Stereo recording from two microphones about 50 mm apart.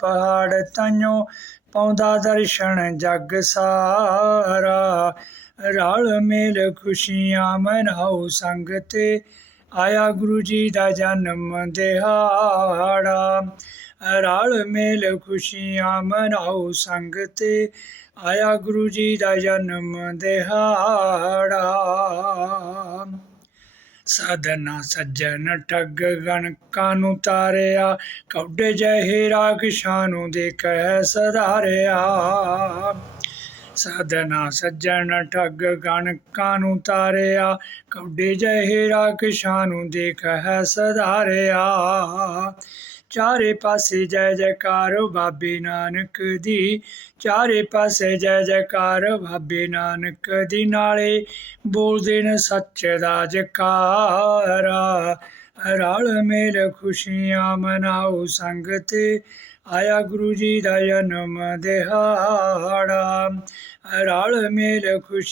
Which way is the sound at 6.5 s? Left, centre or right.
Left.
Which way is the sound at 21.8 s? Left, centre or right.
Left.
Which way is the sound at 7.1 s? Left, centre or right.
Left.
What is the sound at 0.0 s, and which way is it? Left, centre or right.
Speech, left.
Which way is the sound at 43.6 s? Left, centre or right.
Left.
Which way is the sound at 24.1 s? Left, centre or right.
Left.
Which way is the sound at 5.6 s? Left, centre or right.
Left.